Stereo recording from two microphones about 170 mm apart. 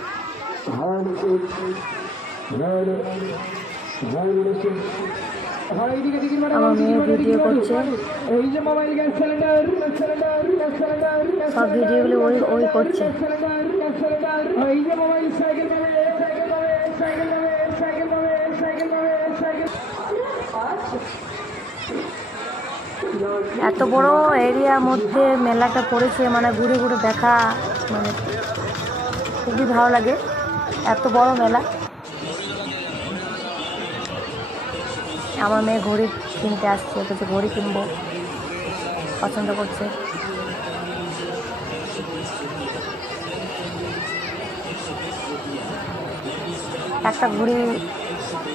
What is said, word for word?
আমার মেয়ে ভিডিও করছে, সব ভিডিওগুলো ওই ওই করছে। এত বড় এরিয়ার মধ্যে মেলাটা পড়েছে, মানে ঘুরে ঘুরে দেখা মানে খুবই ভালো লাগে, এত বড় মেলা। আমার মেয়ে ঘড়ি কিনতে আসছে, বলছে ঘড়ি কিনবো, পছন্দ করছে। একটা ঘড়ি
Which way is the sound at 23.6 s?
Centre (ahead or behind).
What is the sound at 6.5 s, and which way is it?
Speech, 5° right (ahead or behind).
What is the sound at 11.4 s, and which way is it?
Speech, centre (ahead or behind).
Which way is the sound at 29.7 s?
5° right (ahead or behind).